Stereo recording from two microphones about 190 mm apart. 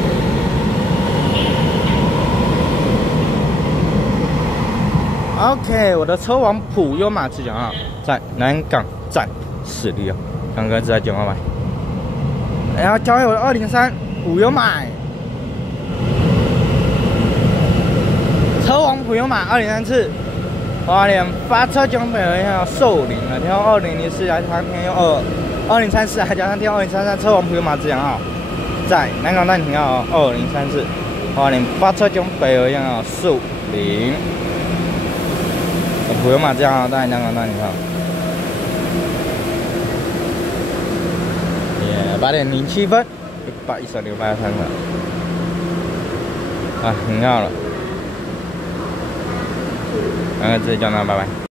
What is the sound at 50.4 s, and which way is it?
Speech, 10° left (ahead or behind).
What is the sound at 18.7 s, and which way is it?
Vehicle, 20° left (ahead or behind).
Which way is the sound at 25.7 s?
10° left (ahead or behind).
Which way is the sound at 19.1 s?
5° left (ahead or behind).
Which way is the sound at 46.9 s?
5° left (ahead or behind).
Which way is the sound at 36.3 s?
10° left (ahead or behind).